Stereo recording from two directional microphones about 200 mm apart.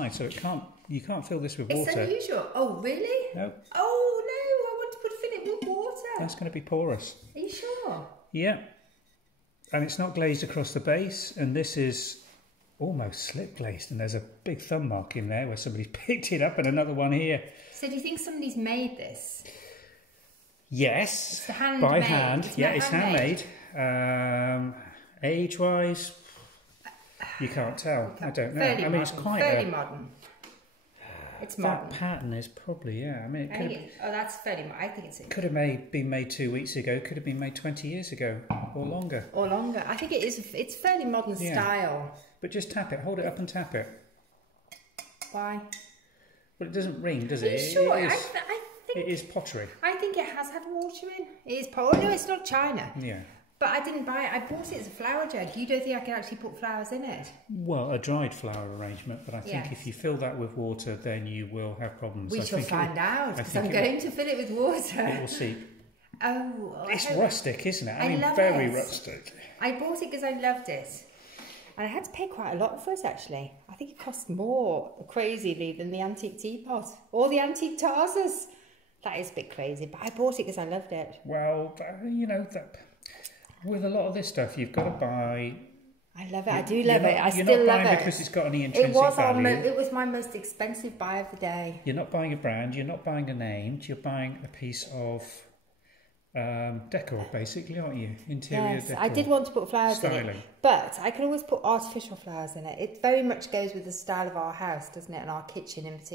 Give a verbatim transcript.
So it can't, you can't fill this with water. It's unusual. Oh, really? No. Oh, no, I want to put fill it with water. That's going to be porous. Are you sure? Yeah. And it's not glazed across the base, and this is almost slip glazed, and there's a big thumb mark in there where somebody's picked it up, and another one here. So do you think somebody's made this? Yes. It's hand by made. hand. It's yeah, it's handmade. handmade. Um, age-wise, you can't tell. I don't know. Fairly I mean, modern. it's quite fairly a, modern. It's modern. That pattern is probably yeah. I mean, it I could have, it, oh, that's fairly modern. I think it's. Could have made been made two weeks ago. Could have been made twenty years ago, or longer. Or longer. I think it is. It's fairly modern yeah. style. But just tap it. Hold it up and tap it. Why? Well, it doesn't ring, does it? Are you sure? It is, I, th I think it is pottery. I think it has had water in. It is pottery. No, it's not china. Yeah. But I didn't buy it. I bought it as a flower jug. You don't think I can actually put flowers in it? Well, a dried flower arrangement, but I think yes. if you fill that with water, then you will have problems. We I shall think find out, because I'm going will, to fill it with water. It will seep. Oh. It's rustic, isn't it? I, I mean, love very it. rustic. I bought it because I loved it. And I had to pay quite a lot for it, actually. I think it cost more, crazily, than the antique teapot. Or the antique Tarsus. That is a bit crazy, but I bought it because I loved it. Well, you know, that... with a lot of this stuff, you've got to buy. I love it. I do love not, it. I still love it. You're not buying because it's got any intrinsic it was value. It was my most expensive buy of the day. You're not buying a brand. You're not buying a name. You're buying a piece of um, decor, basically, aren't you? Interior yes, decor. I did want to put flowers Styling. in it, but I can always put artificial flowers in it. It very much goes with the style of our house, doesn't it, and our kitchen in particular.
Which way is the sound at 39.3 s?
50° right (ahead or behind).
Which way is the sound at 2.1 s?
50° right (ahead or behind).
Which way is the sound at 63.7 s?
45° right (ahead or behind).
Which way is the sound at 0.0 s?
45° left (ahead or behind).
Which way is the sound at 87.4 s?
25° right (ahead or behind).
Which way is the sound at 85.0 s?
45° left (ahead or behind).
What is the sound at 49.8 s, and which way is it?
A woman's voice, 50° right (ahead or behind).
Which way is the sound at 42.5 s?
45° left (ahead or behind).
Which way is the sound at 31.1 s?
30° left (ahead or behind).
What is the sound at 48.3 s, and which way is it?
Chuckle, 55° right (ahead or behind).